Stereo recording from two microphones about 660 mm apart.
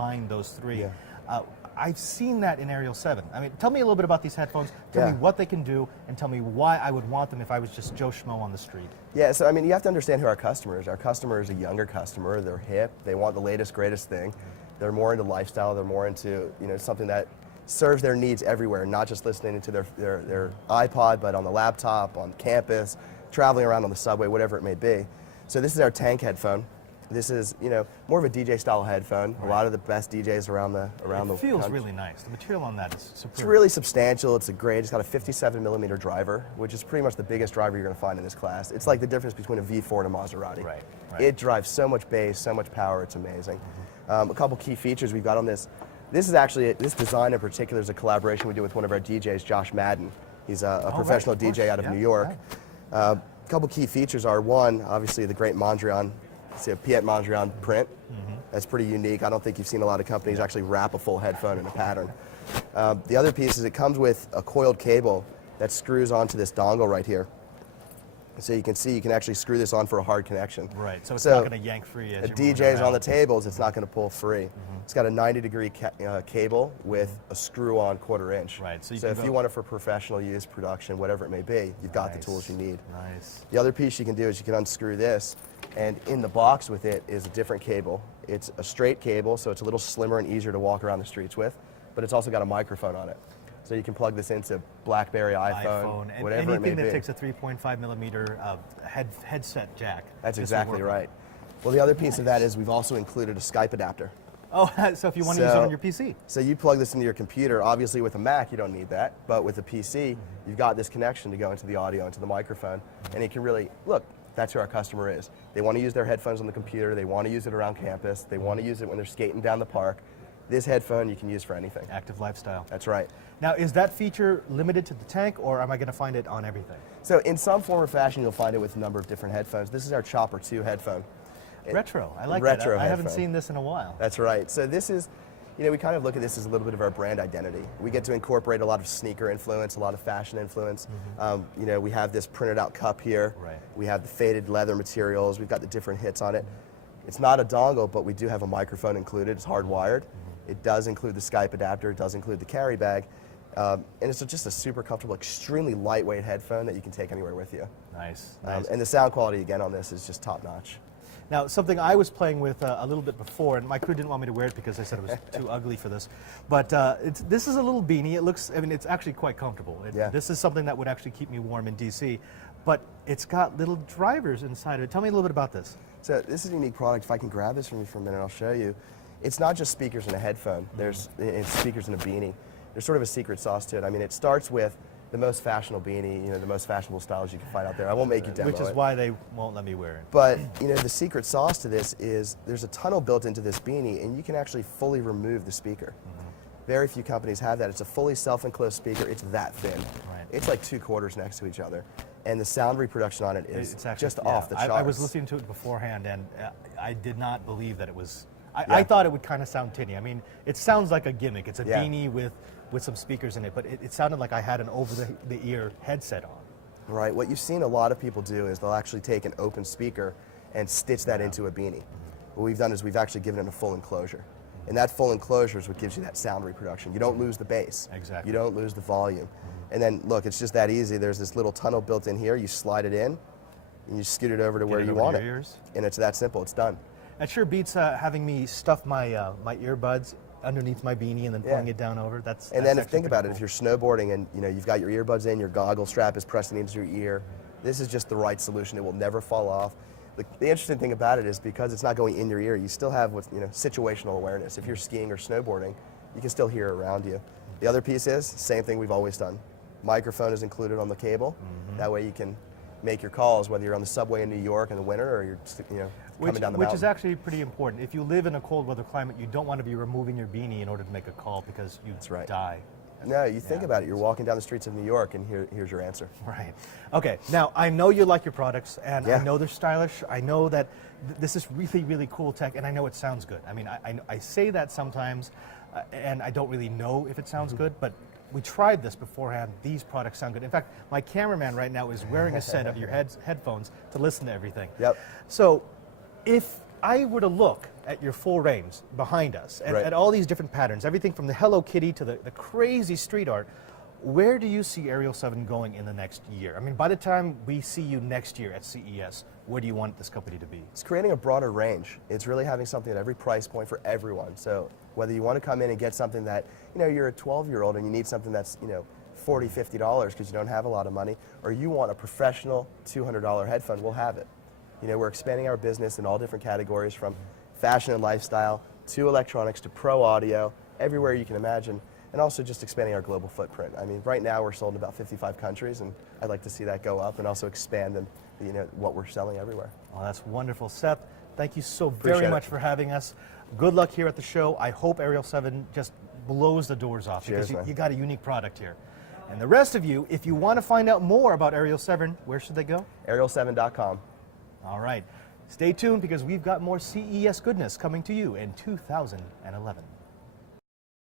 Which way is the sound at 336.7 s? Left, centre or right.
Left.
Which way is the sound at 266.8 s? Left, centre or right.
Right.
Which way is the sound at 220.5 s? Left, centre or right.
Left.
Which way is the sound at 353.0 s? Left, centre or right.
Left.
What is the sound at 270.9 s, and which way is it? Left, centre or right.
Speech, right.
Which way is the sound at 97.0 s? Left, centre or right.
Right.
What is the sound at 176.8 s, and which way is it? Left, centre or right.
Speech, left.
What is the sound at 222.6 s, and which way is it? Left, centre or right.
Speech, left.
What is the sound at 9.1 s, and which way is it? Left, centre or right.
Speech, left.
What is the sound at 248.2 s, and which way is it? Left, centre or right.
Speech, left.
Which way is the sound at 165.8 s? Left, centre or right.
Right.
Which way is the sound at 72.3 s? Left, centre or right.
Left.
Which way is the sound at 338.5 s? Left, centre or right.
Left.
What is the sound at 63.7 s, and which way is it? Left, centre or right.
Speech, left.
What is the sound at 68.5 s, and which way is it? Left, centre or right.
Speech, left.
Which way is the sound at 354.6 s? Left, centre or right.
Right.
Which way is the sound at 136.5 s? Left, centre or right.
Left.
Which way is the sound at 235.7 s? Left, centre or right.
Left.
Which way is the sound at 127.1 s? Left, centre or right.
Left.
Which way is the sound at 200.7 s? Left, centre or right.
Left.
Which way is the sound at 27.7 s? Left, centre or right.
Left.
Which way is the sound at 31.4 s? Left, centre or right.
Right.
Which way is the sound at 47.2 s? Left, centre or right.
Left.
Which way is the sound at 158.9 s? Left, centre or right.
Left.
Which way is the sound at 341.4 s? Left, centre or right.
Right.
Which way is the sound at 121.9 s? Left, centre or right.
Right.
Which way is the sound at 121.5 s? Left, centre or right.
Left.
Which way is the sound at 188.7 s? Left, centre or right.
Right.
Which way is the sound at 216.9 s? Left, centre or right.
Left.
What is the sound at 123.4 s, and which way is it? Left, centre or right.
Speech, right.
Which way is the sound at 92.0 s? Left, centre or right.
Left.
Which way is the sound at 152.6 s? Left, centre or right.
Left.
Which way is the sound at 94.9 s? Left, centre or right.
Left.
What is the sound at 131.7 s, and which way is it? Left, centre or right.
Speech, right.